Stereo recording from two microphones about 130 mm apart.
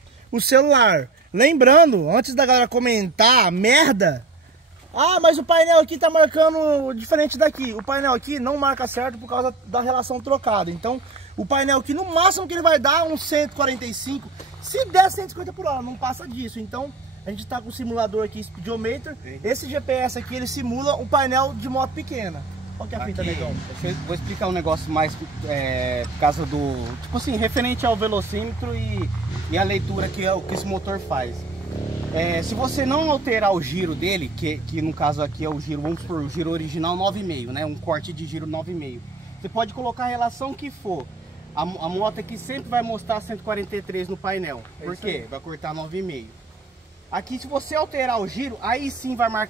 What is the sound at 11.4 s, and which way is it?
Speech, 65° right (ahead or behind).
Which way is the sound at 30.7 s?
25° right (ahead or behind).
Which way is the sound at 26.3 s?
40° right (ahead or behind).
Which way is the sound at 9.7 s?
45° right (ahead or behind).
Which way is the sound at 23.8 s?
30° right (ahead or behind).